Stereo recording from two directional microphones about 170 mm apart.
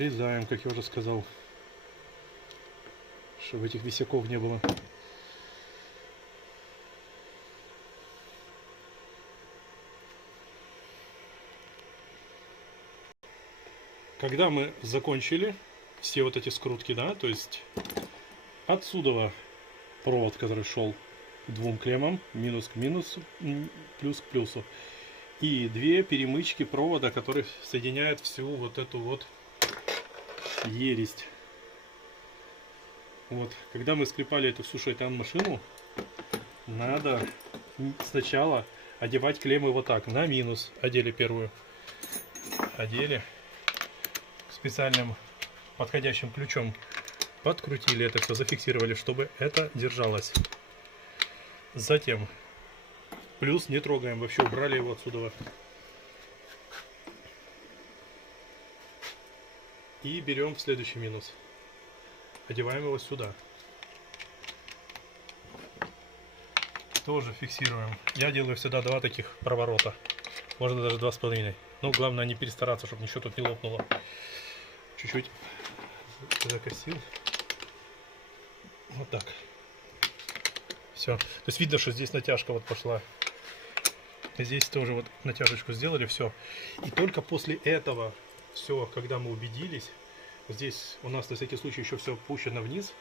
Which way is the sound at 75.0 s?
90° right.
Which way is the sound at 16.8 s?
90° right.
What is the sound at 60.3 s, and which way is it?
Speech, 85° right.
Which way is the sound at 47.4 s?
80° right.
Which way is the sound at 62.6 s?
90° right.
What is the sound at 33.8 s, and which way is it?
Speech, 90° right.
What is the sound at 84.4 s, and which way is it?
Speech, 75° right (ahead or behind).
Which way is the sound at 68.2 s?
90° right.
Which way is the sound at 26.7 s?
75° right (ahead or behind).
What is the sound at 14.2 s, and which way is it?
Speech, 90° right.